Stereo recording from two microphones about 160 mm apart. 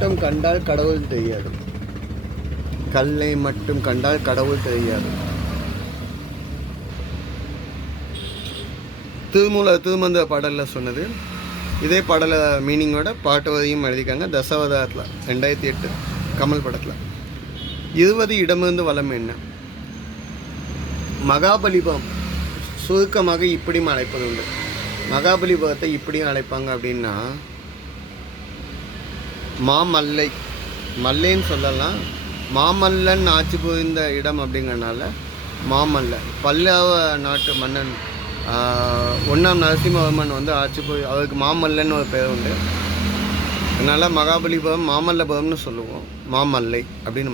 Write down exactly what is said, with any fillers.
மட்டும் கண்டால் கடவுள் தெரியாது. கல்லை மட்டும் கண்டால் கடவுள் தெரியாது. திருமூல திருமந்திர பாடலில் சொன்னது. இதே பாடலை மீனிங்கோட பாட்டுவதையும் எழுதிக்காங்க தசாவதாரத்தில் ரெண்டாயிரத்தி எட்டு கமல் படத்தில். இருபது இடமிருந்து வளம் என்ன? மகாபலிபுரம் சுருக்கமாக இப்படியும் அழைப்பது உண்டு. மகாபலிபுரத்தை இப்படியும் அழைப்பாங்க அப்படின்னா மாமல்லை, மல்லைன்னு சொல்லலாம். மாமல்லன் ஆட்சி புரிந்த இடம் அப்படிங்கிறனால மாமல்ல. பல்லவ நாட்டு மன்னன் ஒன்றாம் நரசிம்மவர்மன் வந்து ஆட்சி போய் அவருக்கு மாமல்லன்னு ஒரு பேர் உண்டு. அதனால் மகாபலிபுரம் மாமல்லபுரம்னு சொல்லுவோம், மாமல்லை அப்படின்னு.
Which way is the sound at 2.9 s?
30° right (ahead or behind).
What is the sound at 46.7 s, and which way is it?
A man's voice, 35° right (ahead or behind).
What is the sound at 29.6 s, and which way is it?
Speech, 25° right (ahead or behind).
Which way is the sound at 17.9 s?
25° right (ahead or behind).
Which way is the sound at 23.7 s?
30° right (ahead or behind).